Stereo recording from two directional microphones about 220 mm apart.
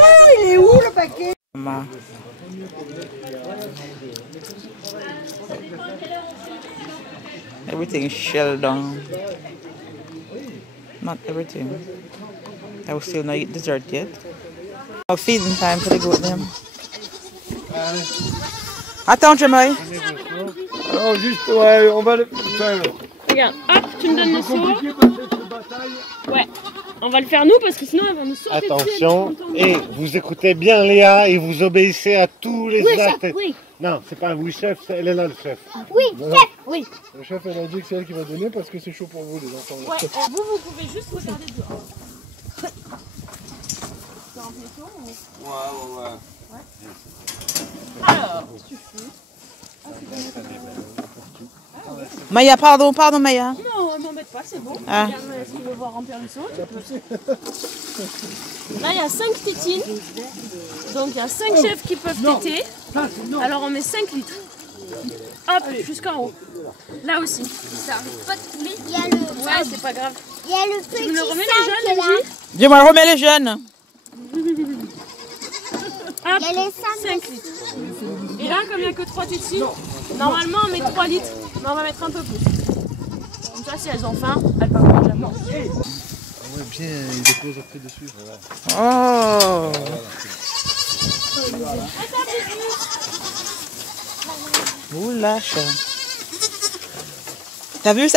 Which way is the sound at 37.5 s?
35° right (ahead or behind).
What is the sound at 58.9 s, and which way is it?
Speech, 20° right (ahead or behind).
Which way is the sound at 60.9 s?
20° right (ahead or behind).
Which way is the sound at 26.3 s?
15° left (ahead or behind).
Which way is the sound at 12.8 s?
10° left (ahead or behind).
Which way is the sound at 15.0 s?
Centre (ahead or behind).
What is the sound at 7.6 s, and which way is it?
Speech, 5° left (ahead or behind).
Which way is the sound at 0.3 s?
55° left (ahead or behind).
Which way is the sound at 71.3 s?
45° left (ahead or behind).